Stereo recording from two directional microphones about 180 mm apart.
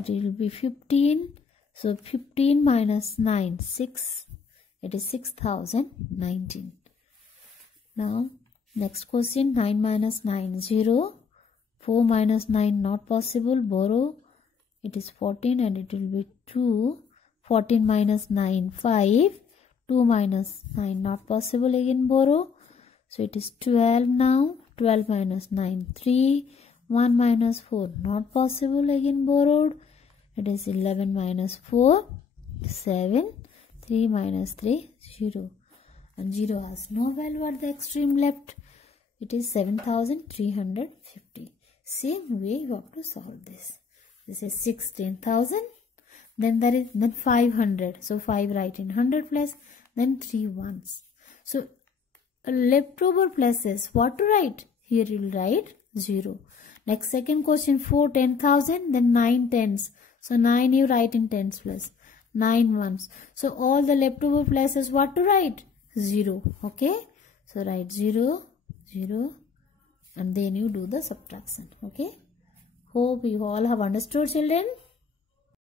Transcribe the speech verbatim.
it will be fifteen. So fifteen minus nine, six. It is six thousand nineteen. Now next question, nine minus nine, zero. four minus nine, not possible. Borrow. It is fourteen and it will be two. fourteen minus nine, five. two minus nine, not possible. Again borrow. So it is twelve now. twelve minus nine, three. one minus four, not possible. Again borrowed. It is eleven minus four, seven. three minus three, zero. And zero has no value at the extreme left. It is seven thousand three hundred fifty. Same way you have to solve this. This is sixteen thousand. Then there is then five hundred. So five write in one hundred place. Then three ones. So leftover places, what to write? Here you will write zero. Next second question, four, ten thousand. Then nine tens. So nine you write in tens place. nine ones. So all the leftover places, what to write? zero. Okay. So write zero, zero. And then you do the subtraction. Okay. Hope you all have understood, children.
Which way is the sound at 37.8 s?
40° left (ahead or behind).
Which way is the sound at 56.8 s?
45° left (ahead or behind).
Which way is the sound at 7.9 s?
35° left (ahead or behind).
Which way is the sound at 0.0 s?
35° left (ahead or behind).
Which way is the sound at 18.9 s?
40° left (ahead or behind).